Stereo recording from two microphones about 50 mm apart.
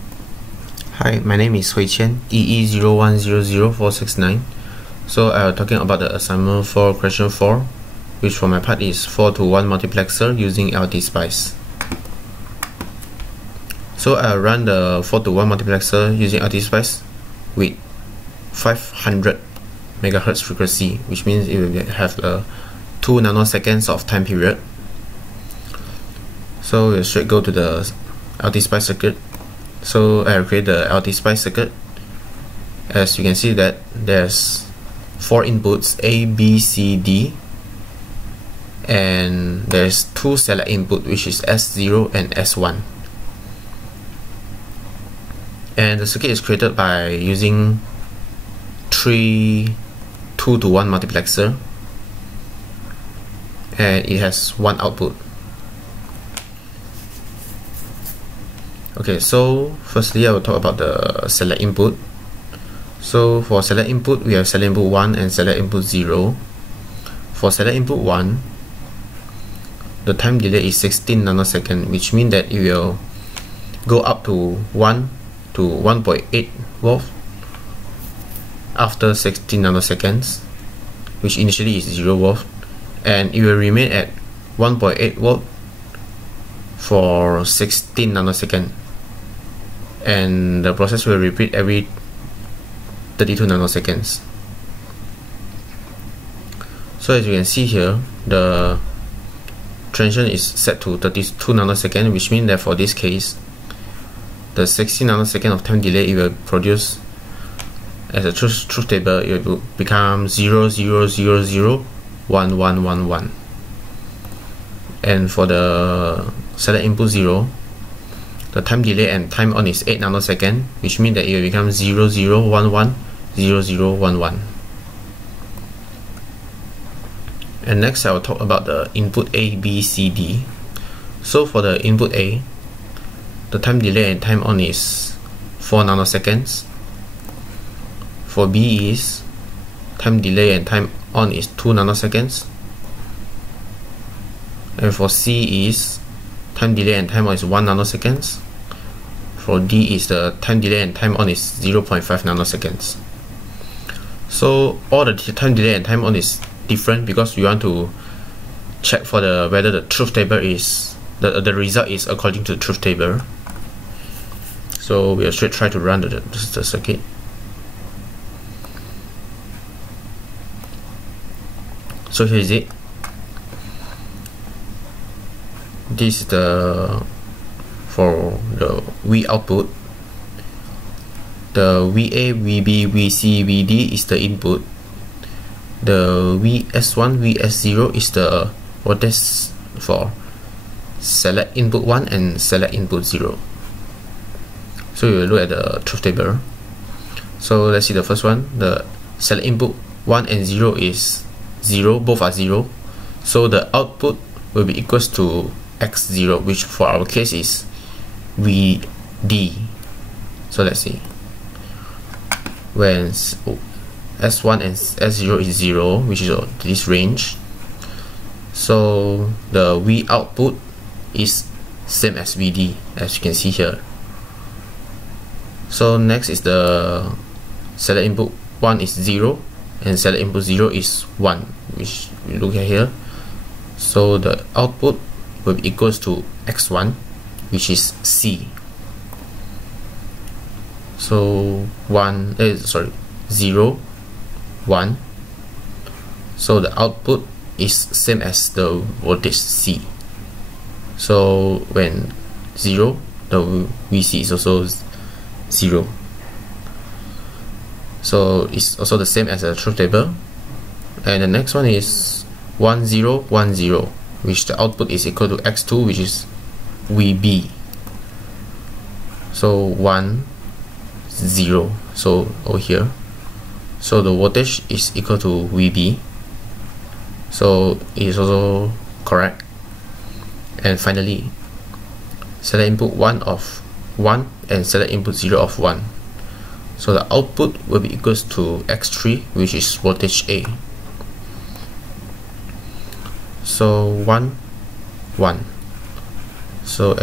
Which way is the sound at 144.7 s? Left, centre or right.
Centre.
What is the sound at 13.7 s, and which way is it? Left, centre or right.
Speech, centre.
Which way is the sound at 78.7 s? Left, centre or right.
Centre.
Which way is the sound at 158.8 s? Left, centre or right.
Centre.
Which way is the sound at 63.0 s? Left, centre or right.
Centre.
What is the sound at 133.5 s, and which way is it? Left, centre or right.
Speech, centre.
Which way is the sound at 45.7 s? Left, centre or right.
Centre.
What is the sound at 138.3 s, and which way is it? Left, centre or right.
Speech, centre.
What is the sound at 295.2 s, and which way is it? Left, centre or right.
Speech, right.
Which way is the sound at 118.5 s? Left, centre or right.
Centre.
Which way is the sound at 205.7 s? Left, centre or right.
Centre.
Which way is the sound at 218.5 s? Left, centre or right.
Centre.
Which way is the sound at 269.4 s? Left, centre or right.
Centre.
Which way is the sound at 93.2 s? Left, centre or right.
Centre.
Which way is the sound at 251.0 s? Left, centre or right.
Centre.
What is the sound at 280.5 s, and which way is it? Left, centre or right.
Speech, centre.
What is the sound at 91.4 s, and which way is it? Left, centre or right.
Speech, centre.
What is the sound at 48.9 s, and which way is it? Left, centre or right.
Speech, centre.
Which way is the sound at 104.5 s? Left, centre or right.
Centre.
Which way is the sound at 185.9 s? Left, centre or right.
Centre.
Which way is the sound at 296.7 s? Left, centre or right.
Centre.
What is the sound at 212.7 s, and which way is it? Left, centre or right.
Speech, centre.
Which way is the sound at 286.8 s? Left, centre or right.
Centre.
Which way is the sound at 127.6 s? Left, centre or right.
Centre.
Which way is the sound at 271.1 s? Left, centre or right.
Centre.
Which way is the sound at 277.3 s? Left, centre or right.
Centre.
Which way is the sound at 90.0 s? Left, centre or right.
Centre.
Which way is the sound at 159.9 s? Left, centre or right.
Centre.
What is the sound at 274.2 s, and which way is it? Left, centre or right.
Speech, centre.